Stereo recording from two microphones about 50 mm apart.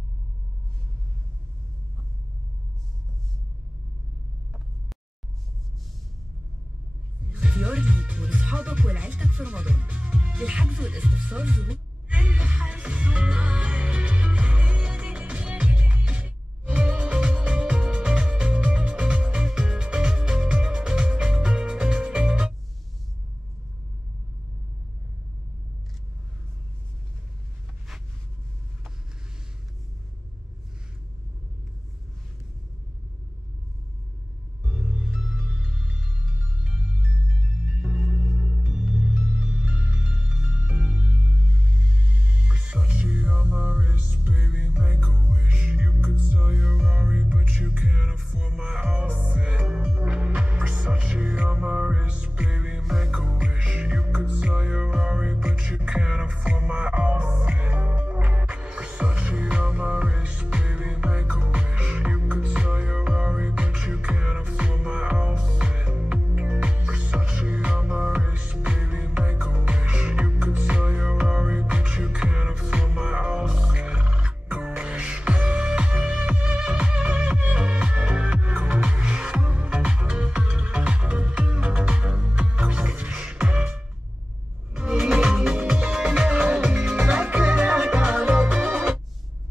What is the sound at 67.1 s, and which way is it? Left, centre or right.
Music, centre.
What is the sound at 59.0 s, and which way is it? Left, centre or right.
Music, right.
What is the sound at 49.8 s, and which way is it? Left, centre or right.
Music, right.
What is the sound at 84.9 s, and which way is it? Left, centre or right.
Music, centre.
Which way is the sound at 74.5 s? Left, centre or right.
Right.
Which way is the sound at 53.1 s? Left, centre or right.
Right.